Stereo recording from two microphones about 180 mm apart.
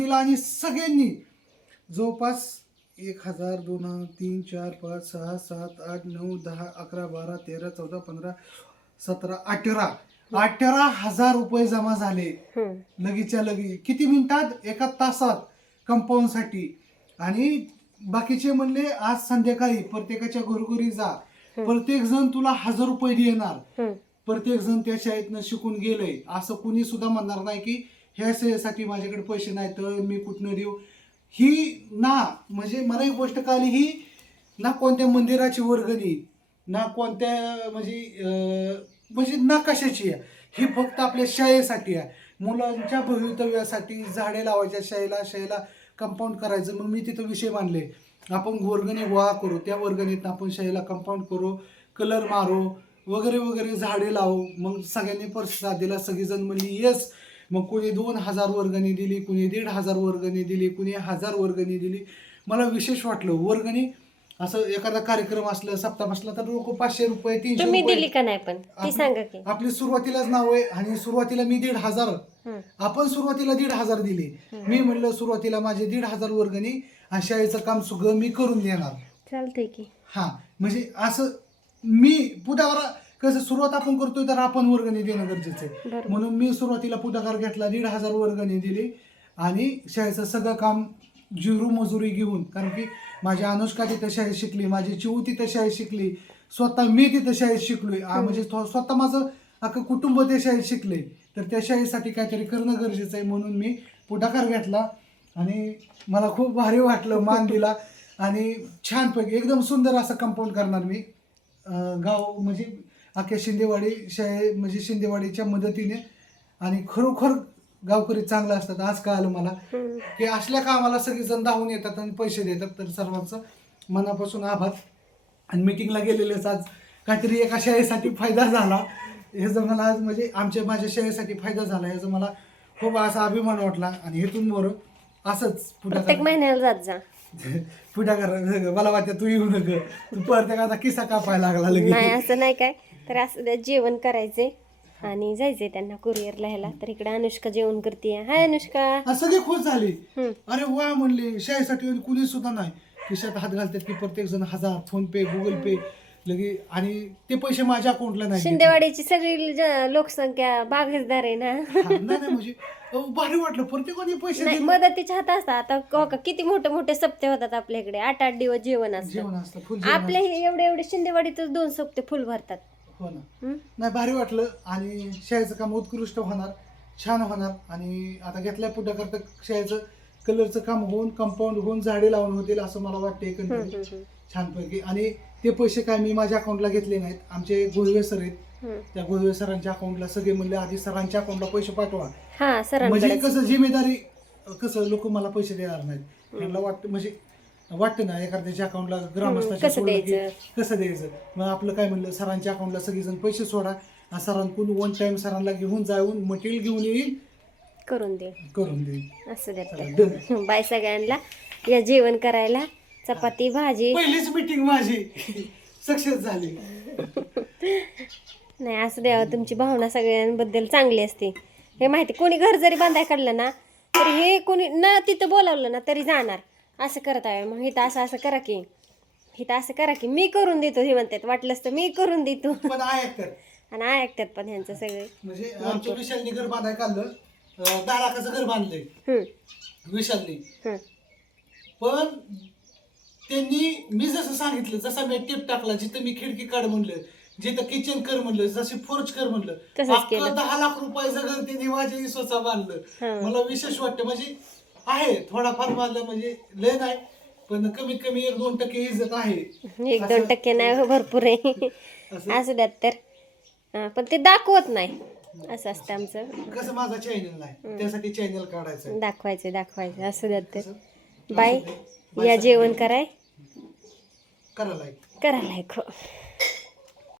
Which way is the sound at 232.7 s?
Centre (ahead or behind).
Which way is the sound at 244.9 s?
Centre (ahead or behind).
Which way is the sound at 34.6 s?
10° right (ahead or behind).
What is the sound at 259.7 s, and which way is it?
A woman's voice, 15° right (ahead or behind).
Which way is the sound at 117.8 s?
15° right (ahead or behind).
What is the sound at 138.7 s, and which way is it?
Speech, 10° right (ahead or behind).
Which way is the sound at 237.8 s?
5° right (ahead or behind).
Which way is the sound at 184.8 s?
5° right (ahead or behind).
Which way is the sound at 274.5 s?
Centre (ahead or behind).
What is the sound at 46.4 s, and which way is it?
A man's voice, 20° right (ahead or behind).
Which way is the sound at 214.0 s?
Centre (ahead or behind).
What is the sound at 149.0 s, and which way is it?
Speech, 20° left (ahead or behind).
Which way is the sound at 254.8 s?
Centre (ahead or behind).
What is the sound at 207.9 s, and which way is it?
A woman's voice, 15° right (ahead or behind).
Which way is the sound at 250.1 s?
15° right (ahead or behind).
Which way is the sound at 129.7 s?
15° right (ahead or behind).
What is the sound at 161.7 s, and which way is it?
Speech, 10° right (ahead or behind).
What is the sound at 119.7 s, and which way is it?
A man's voice, 5° right (ahead or behind).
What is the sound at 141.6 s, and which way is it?
Speech, 40° right (ahead or behind).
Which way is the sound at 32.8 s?
5° left (ahead or behind).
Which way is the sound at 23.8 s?
Centre (ahead or behind).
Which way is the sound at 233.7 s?
10° right (ahead or behind).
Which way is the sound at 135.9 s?
15° right (ahead or behind).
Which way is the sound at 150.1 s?
Centre (ahead or behind).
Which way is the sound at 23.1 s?
15° right (ahead or behind).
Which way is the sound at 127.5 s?
5° right (ahead or behind).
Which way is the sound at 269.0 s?
15° right (ahead or behind).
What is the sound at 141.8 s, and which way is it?
Speech, 20° right (ahead or behind).